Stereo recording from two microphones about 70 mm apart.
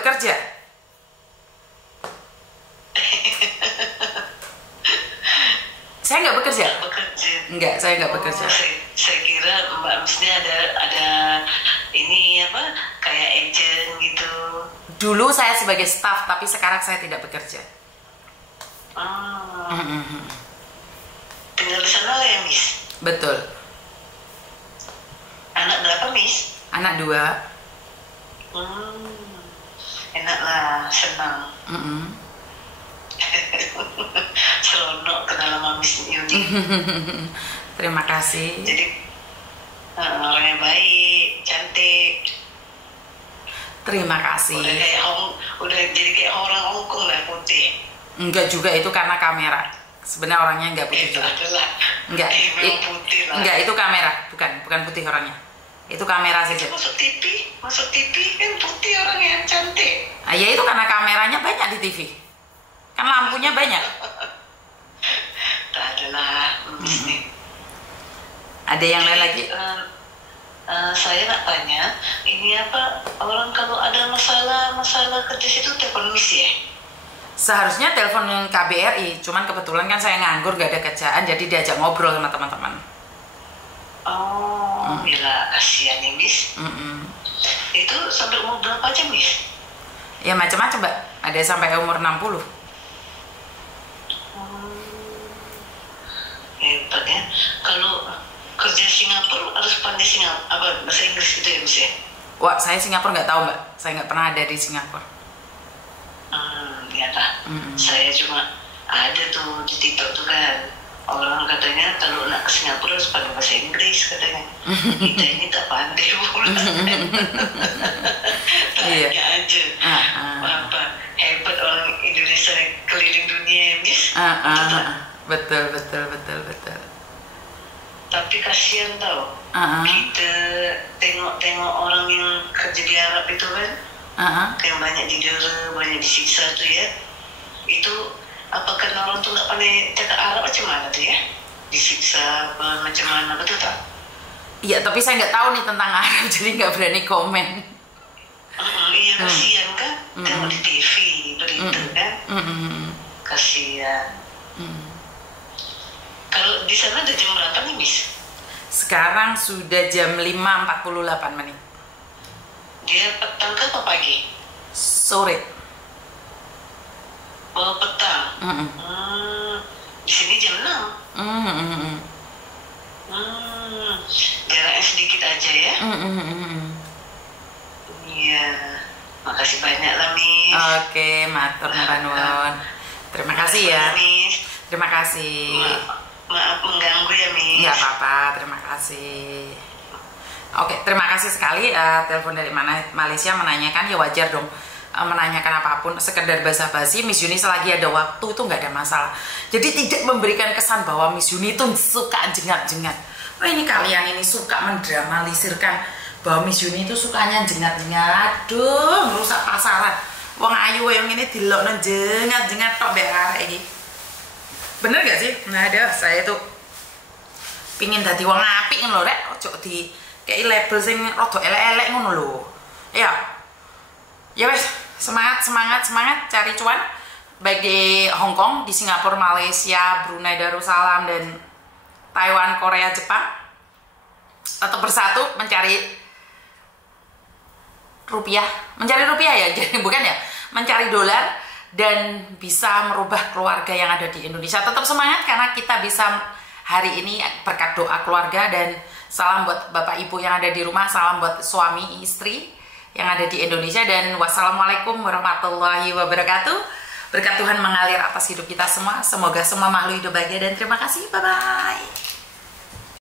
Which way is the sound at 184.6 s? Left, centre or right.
Centre.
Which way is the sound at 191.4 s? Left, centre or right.
Centre.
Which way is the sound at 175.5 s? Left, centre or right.
Centre.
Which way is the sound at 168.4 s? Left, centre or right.
Centre.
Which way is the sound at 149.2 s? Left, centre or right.
Centre.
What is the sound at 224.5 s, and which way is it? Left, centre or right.
A woman's voice, centre.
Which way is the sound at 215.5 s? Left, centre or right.
Centre.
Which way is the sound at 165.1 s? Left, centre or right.
Centre.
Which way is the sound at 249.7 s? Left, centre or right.
Centre.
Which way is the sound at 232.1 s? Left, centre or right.
Centre.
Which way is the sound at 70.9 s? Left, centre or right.
Centre.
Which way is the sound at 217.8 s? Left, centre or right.
Centre.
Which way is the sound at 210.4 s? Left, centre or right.
Centre.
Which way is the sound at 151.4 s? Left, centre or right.
Centre.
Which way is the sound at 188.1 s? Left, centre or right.
Centre.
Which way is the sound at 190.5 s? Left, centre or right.
Centre.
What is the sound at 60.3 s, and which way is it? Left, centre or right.
A woman's voice, centre.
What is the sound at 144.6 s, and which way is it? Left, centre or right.
A woman's voice, centre.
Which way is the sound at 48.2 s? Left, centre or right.
Centre.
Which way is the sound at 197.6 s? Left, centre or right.
Centre.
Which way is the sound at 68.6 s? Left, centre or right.
Centre.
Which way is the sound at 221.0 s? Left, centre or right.
Centre.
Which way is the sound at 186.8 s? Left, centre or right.
Centre.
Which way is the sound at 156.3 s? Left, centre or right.
Centre.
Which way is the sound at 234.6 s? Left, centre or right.
Centre.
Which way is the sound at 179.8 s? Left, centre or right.
Centre.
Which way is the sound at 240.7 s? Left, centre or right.
Centre.